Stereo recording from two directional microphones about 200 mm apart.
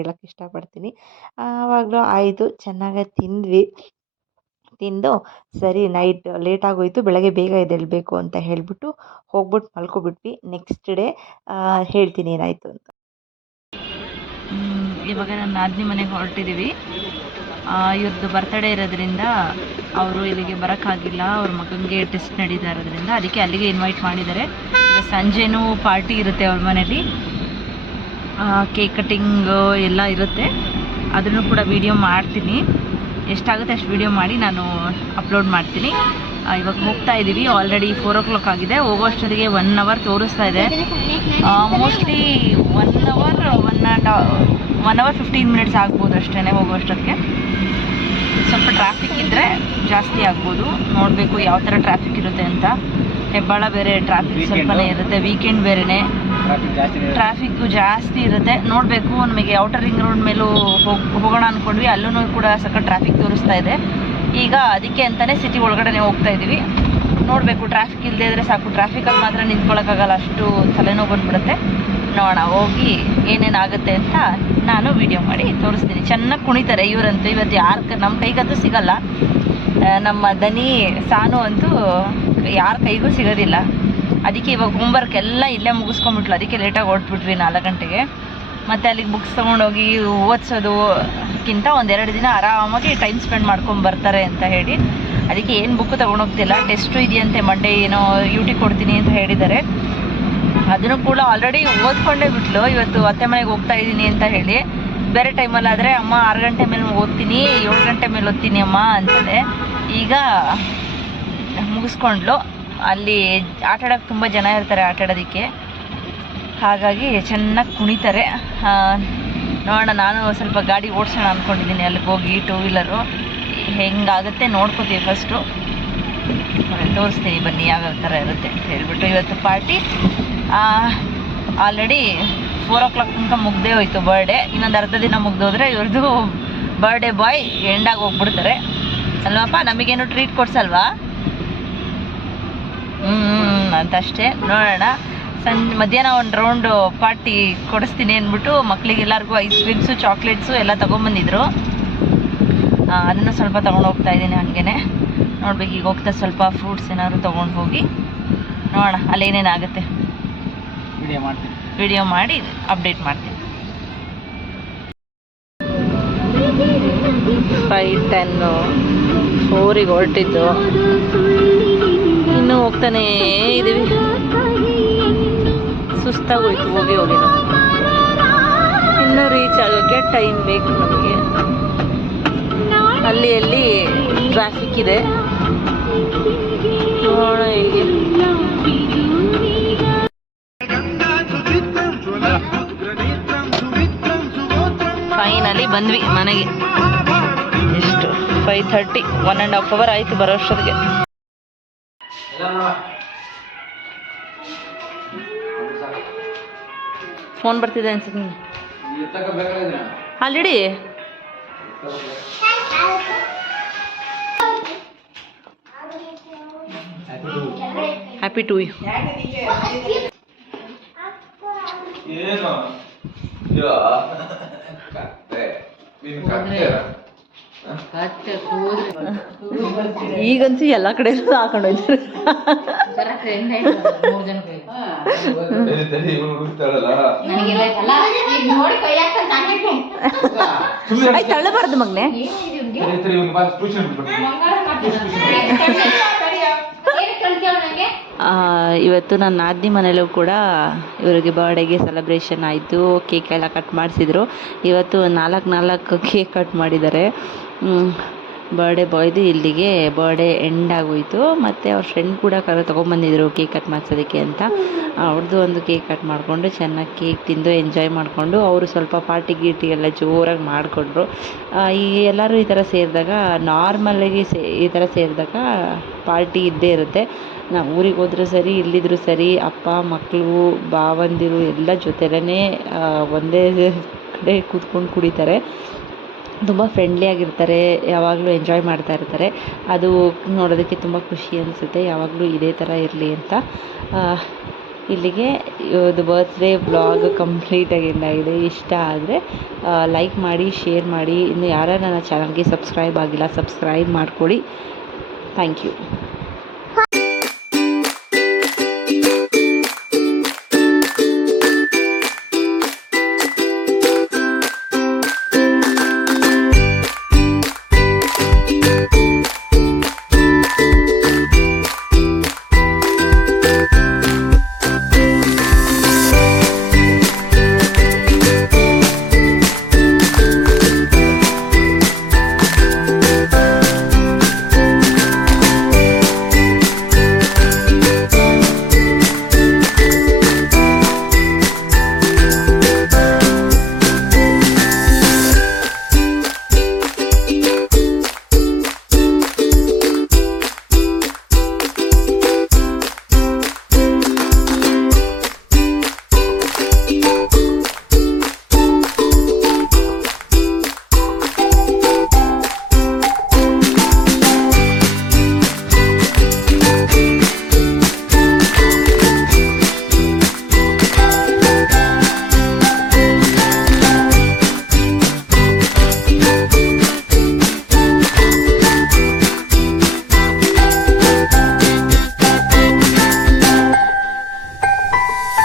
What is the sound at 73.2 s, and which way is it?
Speech, centre (ahead or behind).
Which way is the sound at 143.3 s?
5° right (ahead or behind).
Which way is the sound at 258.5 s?
40° right (ahead or behind).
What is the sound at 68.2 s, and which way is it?
Speech, 5° right (ahead or behind).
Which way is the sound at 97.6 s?
Centre (ahead or behind).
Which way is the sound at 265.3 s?
40° right (ahead or behind).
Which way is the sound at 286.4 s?
35° right (ahead or behind).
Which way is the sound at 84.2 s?
Centre (ahead or behind).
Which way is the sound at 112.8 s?
Centre (ahead or behind).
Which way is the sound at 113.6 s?
5° right (ahead or behind).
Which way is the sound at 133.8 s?
Centre (ahead or behind).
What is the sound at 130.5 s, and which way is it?
A man's voice, centre (ahead or behind).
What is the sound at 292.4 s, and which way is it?
Speech, 35° right (ahead or behind).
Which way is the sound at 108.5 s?
Centre (ahead or behind).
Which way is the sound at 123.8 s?
Centre (ahead or behind).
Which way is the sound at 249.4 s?
45° right (ahead or behind).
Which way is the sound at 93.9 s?
Centre (ahead or behind).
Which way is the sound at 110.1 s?
5° right (ahead or behind).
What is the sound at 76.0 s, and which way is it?
Speech, centre (ahead or behind).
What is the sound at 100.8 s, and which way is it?
Speech, 5° right (ahead or behind).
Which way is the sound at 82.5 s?
5° right (ahead or behind).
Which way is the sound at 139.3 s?
Centre (ahead or behind).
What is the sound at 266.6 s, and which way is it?
Speech, 40° right (ahead or behind).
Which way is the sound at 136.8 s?
Centre (ahead or behind).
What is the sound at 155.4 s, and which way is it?
Speech, centre (ahead or behind).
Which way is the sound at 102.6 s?
5° right (ahead or behind).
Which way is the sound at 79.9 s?
Centre (ahead or behind).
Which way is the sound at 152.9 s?
Centre (ahead or behind).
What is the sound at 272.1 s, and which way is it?
Speech, 35° right (ahead or behind).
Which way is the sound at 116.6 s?
10° right (ahead or behind).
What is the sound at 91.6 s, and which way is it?
Speech, 5° right (ahead or behind).